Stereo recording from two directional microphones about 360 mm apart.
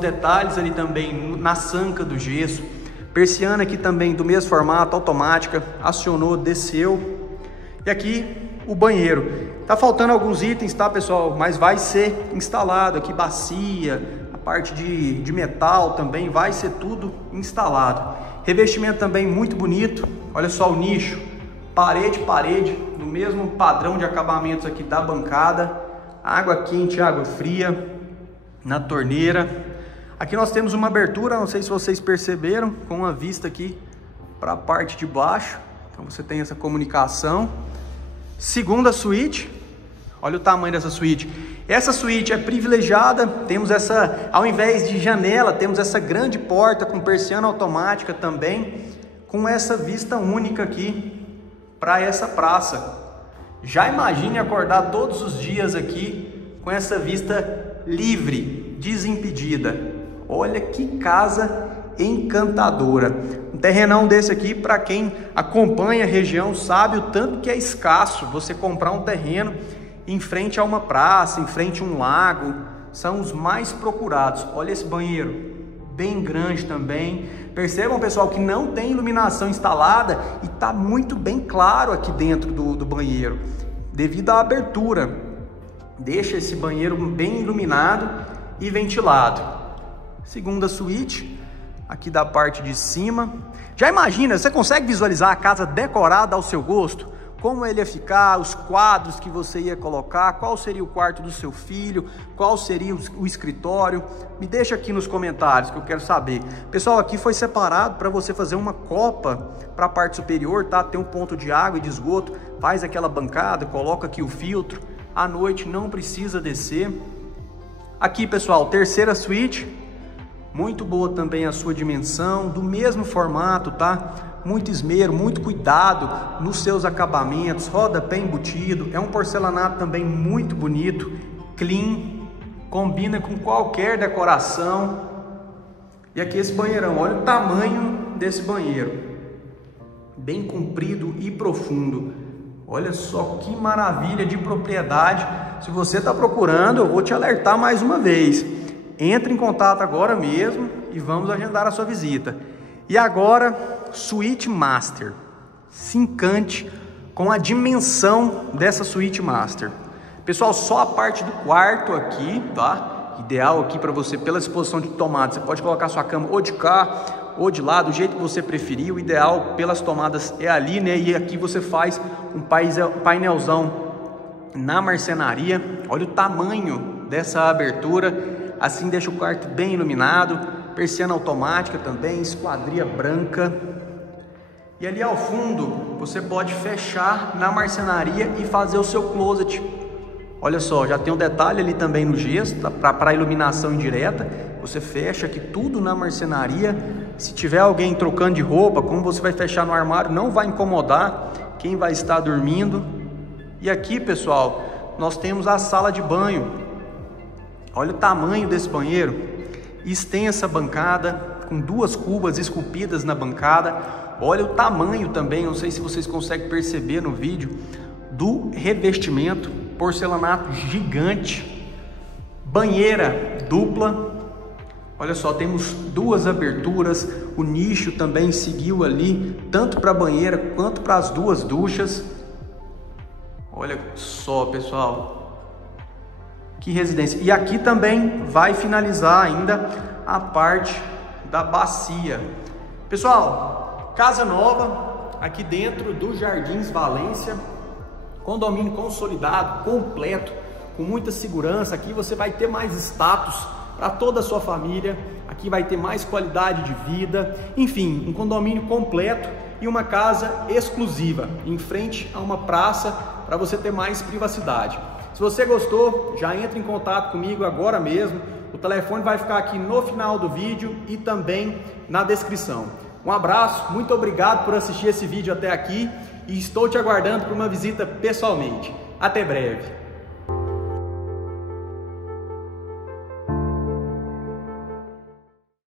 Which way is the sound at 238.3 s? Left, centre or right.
Centre.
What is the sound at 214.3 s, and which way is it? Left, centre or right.
A man's voice, centre.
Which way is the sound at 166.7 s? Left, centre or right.
Centre.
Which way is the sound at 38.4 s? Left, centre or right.
Centre.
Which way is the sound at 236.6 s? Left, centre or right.
Centre.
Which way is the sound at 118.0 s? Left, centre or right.
Centre.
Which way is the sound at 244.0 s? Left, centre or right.
Centre.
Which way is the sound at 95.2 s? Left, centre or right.
Centre.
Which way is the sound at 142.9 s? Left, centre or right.
Centre.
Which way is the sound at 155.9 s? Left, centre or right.
Centre.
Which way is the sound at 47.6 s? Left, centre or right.
Centre.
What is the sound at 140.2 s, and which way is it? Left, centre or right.
A man's voice, centre.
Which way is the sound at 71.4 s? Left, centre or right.
Centre.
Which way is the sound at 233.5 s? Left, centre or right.
Centre.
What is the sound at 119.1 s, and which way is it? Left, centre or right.
A man's voice, centre.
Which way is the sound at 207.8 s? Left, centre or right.
Centre.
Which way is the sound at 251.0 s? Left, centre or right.
Centre.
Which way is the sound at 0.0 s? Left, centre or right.
Centre.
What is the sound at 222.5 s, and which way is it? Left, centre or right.
A man's voice, centre.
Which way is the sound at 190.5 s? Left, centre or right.
Centre.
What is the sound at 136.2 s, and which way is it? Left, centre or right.
A man's voice, centre.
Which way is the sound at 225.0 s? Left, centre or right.
Centre.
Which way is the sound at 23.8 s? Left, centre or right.
Centre.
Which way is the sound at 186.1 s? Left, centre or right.
Centre.